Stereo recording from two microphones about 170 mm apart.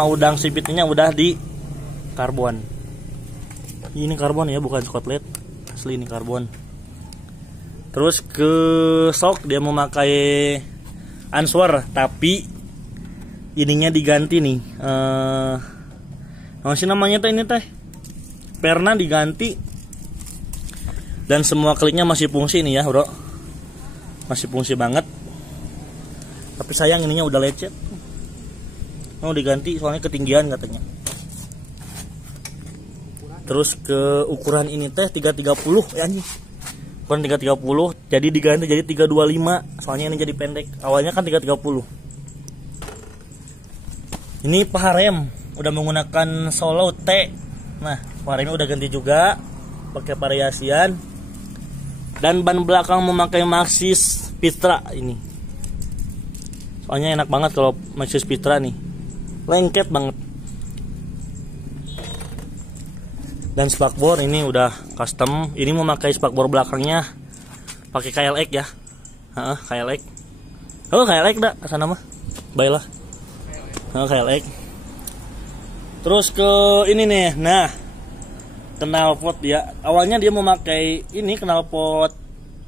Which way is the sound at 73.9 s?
35° right (ahead or behind).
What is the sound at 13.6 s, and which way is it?
Speech, 15° right (ahead or behind).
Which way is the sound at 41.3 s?
15° right (ahead or behind).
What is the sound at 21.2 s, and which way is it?
Speech, 5° left (ahead or behind).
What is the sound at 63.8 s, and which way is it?
Speech, 20° right (ahead or behind).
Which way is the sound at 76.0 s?
25° right (ahead or behind).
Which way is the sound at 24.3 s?
5° right (ahead or behind).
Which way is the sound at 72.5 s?
30° right (ahead or behind).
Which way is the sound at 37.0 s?
Centre (ahead or behind).